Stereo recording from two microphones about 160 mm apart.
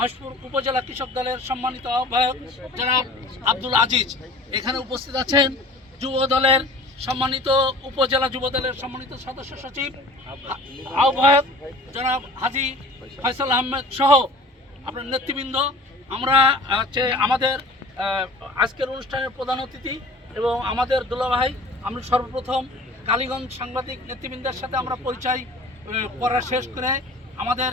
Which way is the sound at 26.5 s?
50° right (ahead or behind).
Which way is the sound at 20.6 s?
25° right (ahead or behind).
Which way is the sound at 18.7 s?
30° right (ahead or behind).